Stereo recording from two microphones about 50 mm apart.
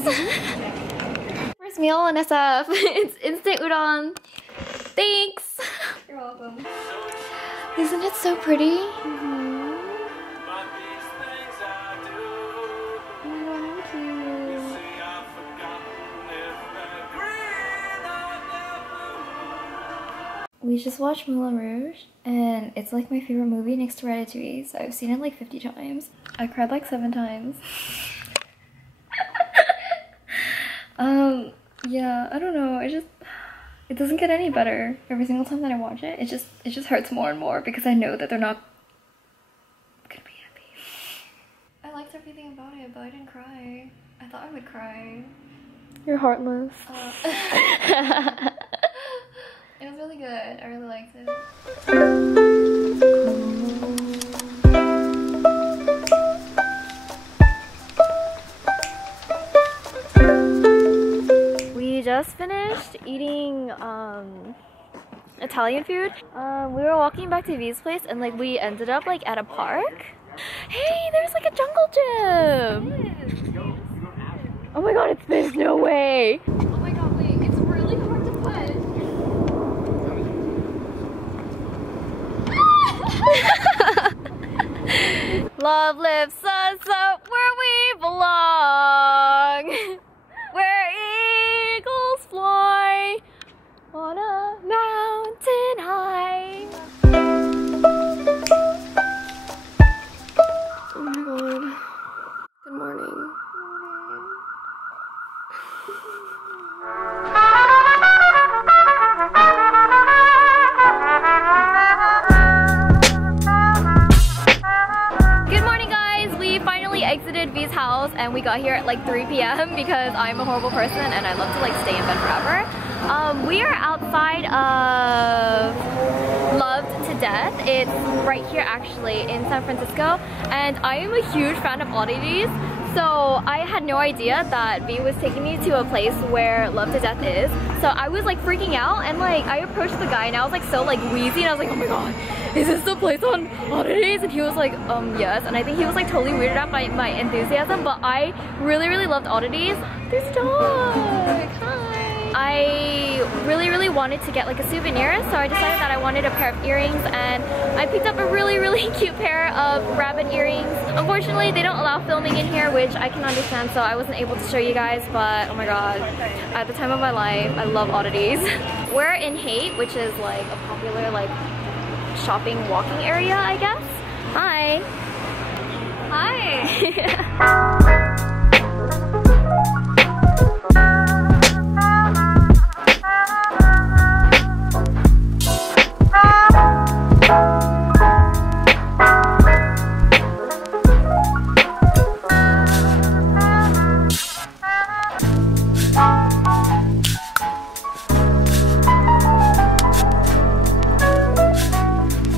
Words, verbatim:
First meal on S F. It's instant udon. Thanks. You're welcome. Isn't it so pretty? Mm-hmm. We just watched Moulin Rouge, and it's like my favorite movie next to Ratatouille, so I've seen it like fifty times. I cried like seven times. um, yeah, I don't know, it just, it doesn't get any better. Every single time that I watch it, it just, it just hurts more and more because I know that they're not gonna be happy. I liked everything about it, but I didn't cry. I thought I would cry. You're heartless. Uh It was really good. I really liked it. We just finished eating um, Italian food. Um, we were walking back to V's place and like we ended up like at a park. Hey, there's like a jungle gym! Oh my god, it's this! No way! Oh my god, wait, it's really hard to put. Love lifts us up where we belong, where eagles fly on a mountain high. Oh my god. Good morning. Exited V's house and we got here at like three p m because I'm a horrible person and I love to like stay in bed forever. Um, we are outside of Loved to Death. It's right here actually in San Francisco, and I am a huge fan of oddities. So I had no idea that V was taking me to a place where Loved to Death is. So I was like freaking out and like I approached the guy and I was like so like wheezy and I was like, oh my god, is this the place on oddities? And he was like, um yes. And I think he was like totally weirded out by my enthusiasm, but I really really loved oddities. There's a dog! Hi! I really really wanted to get like a souvenir, so I decided that I wanted a pair of earrings and I picked up a really really cute pair of rabbit earrings. Unfortunately they don't allow filming in here, which I can understand, so I wasn't able to show you guys, but oh my god, at the time of my life I love oddities. We're in Haight, which is like a popular like shopping walking area, I guess. Hi! Hi!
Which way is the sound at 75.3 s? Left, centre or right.
Centre.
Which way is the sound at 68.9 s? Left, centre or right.
Centre.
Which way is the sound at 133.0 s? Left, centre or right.
Centre.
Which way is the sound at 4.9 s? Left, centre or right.
Centre.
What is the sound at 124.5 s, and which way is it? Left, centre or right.
A woman's voice, right.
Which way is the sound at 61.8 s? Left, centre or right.
Centre.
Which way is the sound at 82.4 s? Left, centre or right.
Centre.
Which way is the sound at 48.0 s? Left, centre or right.
Left.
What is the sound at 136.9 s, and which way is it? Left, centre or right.
A woman's voice, centre.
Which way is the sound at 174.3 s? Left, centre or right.
Left.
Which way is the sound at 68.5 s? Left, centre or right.
Centre.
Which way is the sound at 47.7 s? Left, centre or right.
Left.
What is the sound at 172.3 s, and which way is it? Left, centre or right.
Speech, centre.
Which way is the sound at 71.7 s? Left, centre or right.
Right.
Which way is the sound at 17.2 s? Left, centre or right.
Centre.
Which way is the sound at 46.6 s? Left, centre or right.
Right.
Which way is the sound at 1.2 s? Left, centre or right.
Centre.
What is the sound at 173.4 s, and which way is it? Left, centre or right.
A woman's voice, centre.